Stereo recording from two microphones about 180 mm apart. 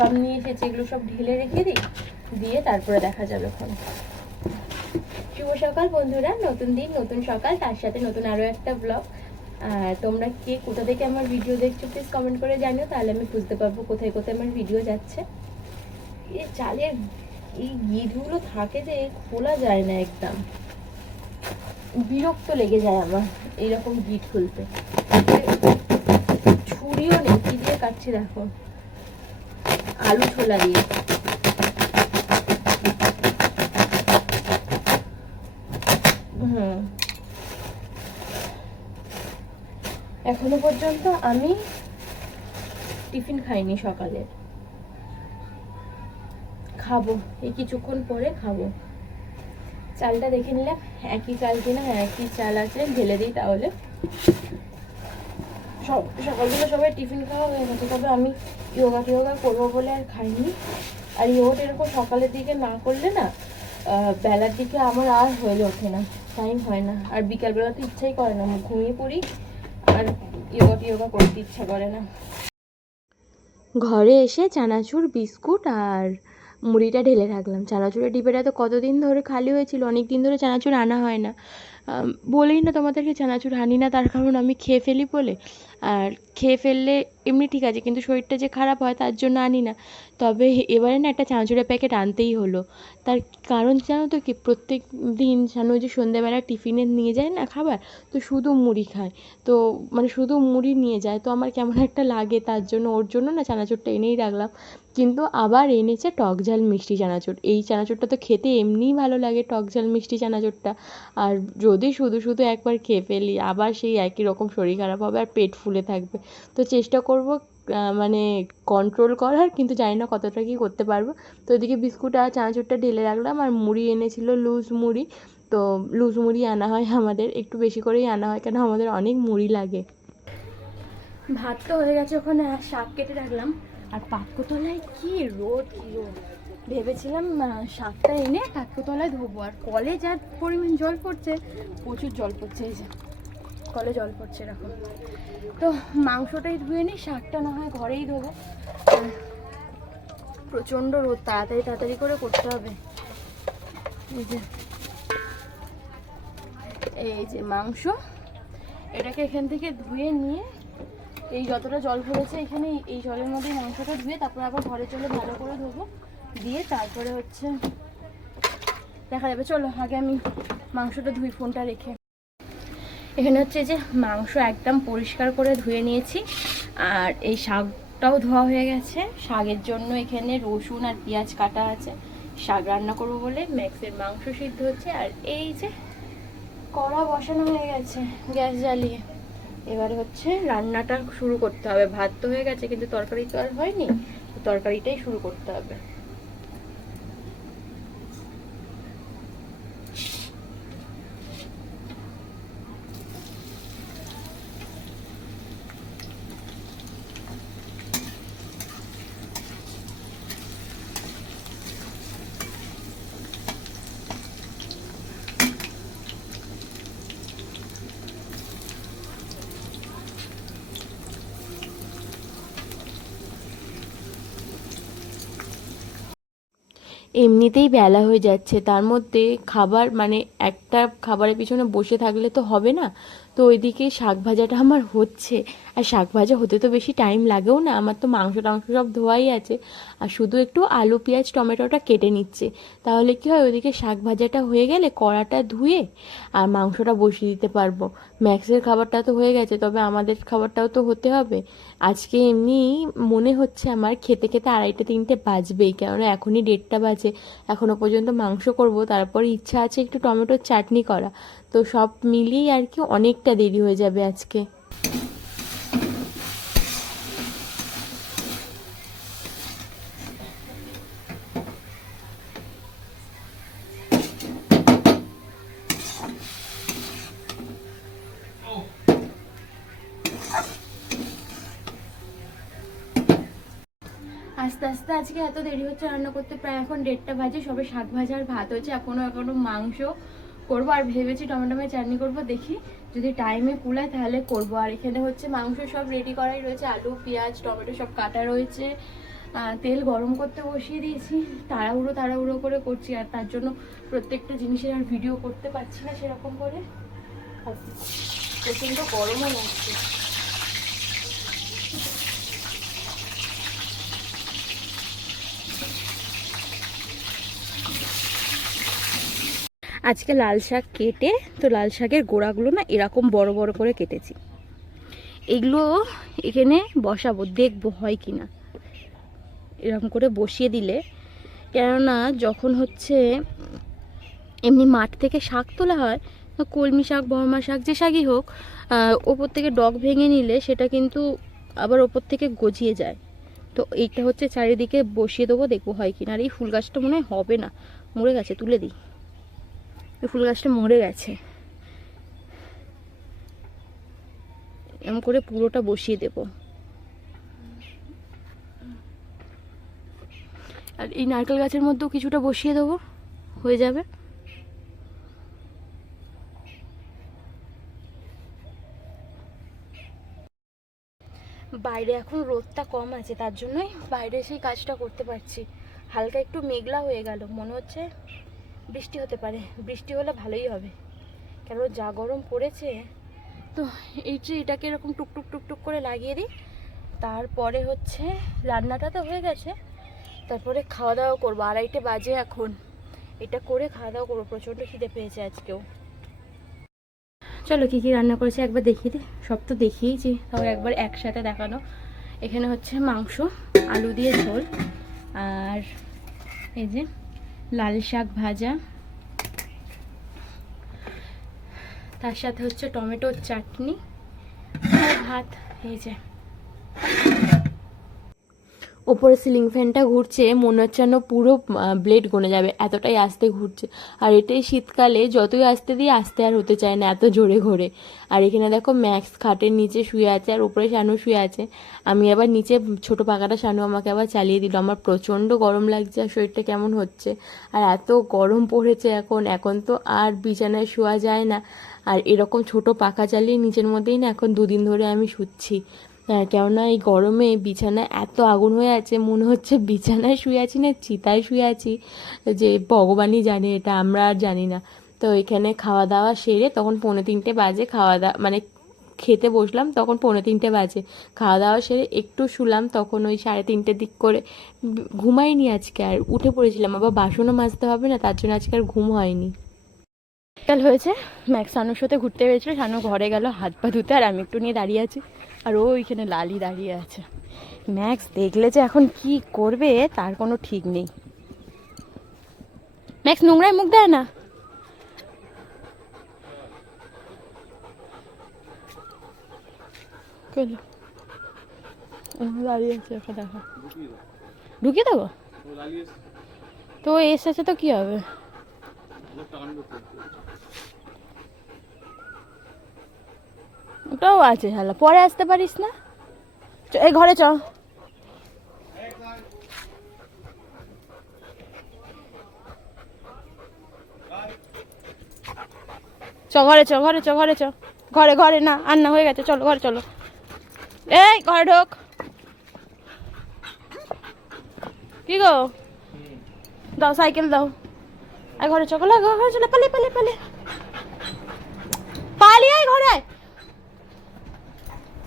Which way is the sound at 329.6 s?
Centre (ahead or behind).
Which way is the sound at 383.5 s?
20° right (ahead or behind).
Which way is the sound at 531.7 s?
Centre (ahead or behind).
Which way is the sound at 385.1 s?
10° right (ahead or behind).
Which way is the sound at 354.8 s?
Centre (ahead or behind).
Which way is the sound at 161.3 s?
15° right (ahead or behind).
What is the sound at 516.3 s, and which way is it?
Speech, 15° left (ahead or behind).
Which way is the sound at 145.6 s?
Centre (ahead or behind).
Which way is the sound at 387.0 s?
15° right (ahead or behind).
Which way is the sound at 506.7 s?
15° left (ahead or behind).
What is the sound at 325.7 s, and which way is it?
Speech, centre (ahead or behind).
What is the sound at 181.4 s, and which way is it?
A woman's voice, 15° right (ahead or behind).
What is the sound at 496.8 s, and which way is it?
Speech, 5° right (ahead or behind).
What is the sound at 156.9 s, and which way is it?
Speech, 15° left (ahead or behind).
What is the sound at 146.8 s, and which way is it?
Speech, centre (ahead or behind).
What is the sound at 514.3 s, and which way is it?
Dog, 35° left (ahead or behind).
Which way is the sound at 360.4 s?
Centre (ahead or behind).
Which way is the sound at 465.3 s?
30° left (ahead or behind).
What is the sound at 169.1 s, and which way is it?
A woman's voice, 10° right (ahead or behind).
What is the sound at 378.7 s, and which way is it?
A woman's voice, 10° right (ahead or behind).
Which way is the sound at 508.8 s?
60° left (ahead or behind).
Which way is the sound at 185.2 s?
Centre (ahead or behind).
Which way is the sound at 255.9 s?
25° left (ahead or behind).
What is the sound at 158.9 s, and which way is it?
Speech, 5° right (ahead or behind).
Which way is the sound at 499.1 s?
Centre (ahead or behind).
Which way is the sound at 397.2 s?
10° left (ahead or behind).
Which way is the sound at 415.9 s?
5° left (ahead or behind).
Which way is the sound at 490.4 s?
5° right (ahead or behind).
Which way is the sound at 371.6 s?
5° right (ahead or behind).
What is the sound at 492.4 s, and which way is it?
A woman's voice, 15° right (ahead or behind).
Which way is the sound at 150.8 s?
15° left (ahead or behind).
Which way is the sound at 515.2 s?
10° left (ahead or behind).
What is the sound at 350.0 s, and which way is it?
Speech, 10° right (ahead or behind).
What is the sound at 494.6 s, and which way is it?
A woman's voice, centre (ahead or behind).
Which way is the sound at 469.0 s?
25° left (ahead or behind).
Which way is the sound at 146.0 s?
10° left (ahead or behind).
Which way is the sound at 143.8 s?
15° left (ahead or behind).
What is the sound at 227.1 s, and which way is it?
A woman's voice, 40° left (ahead or behind).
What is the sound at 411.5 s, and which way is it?
A woman's voice, centre (ahead or behind).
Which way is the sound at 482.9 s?
Centre (ahead or behind).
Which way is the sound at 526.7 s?
10° left (ahead or behind).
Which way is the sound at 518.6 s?
5° left (ahead or behind).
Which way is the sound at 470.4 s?
5° left (ahead or behind).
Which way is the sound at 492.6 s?
Centre (ahead or behind).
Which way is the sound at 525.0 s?
5° left (ahead or behind).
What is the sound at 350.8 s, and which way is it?
Speech, 10° right (ahead or behind).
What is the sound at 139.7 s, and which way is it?
Speech, 10° left (ahead or behind).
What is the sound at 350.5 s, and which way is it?
Speech, centre (ahead or behind).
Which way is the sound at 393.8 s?
10° right (ahead or behind).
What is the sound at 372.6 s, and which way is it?
A woman's voice, centre (ahead or behind).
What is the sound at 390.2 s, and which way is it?
A woman's voice, 25° right (ahead or behind).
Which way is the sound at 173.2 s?
Centre (ahead or behind).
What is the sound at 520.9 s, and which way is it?
A woman's voice, centre (ahead or behind).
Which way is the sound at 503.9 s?
Centre (ahead or behind).